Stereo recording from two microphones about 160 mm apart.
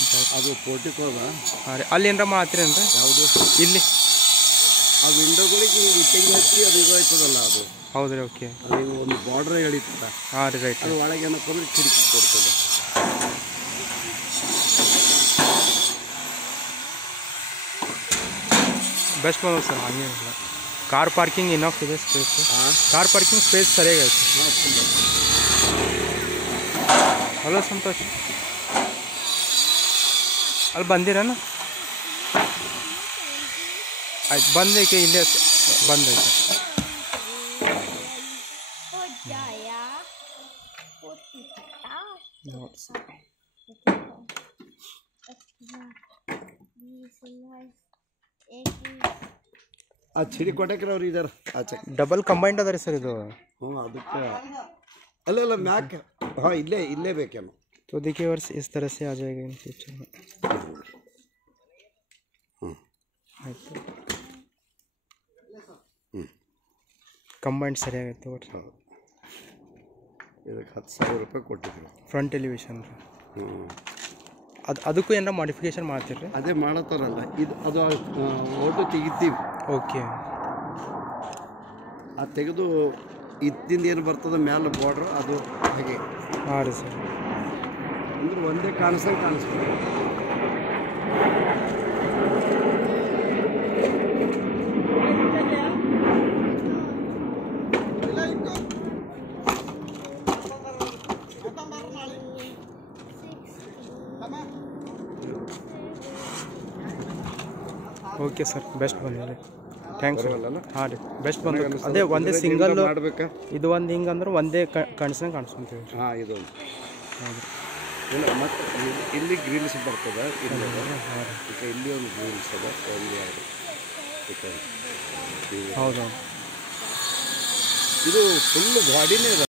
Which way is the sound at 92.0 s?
55° right (ahead or behind).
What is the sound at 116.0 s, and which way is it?
Speech, 85° right.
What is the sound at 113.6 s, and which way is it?
Speech, 20° right (ahead or behind).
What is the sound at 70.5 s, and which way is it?
Speech, 90° right.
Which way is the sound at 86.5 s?
10° left (ahead or behind).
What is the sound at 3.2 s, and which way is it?
Speech, 30° left (ahead or behind).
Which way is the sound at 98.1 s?
5° right (ahead or behind).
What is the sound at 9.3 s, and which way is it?
Speech, 90° right.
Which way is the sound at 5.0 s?
90° right.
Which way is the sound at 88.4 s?
75° right (ahead or behind).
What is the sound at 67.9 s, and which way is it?
Speech, 5° left (ahead or behind).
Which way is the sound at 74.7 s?
Centre (ahead or behind).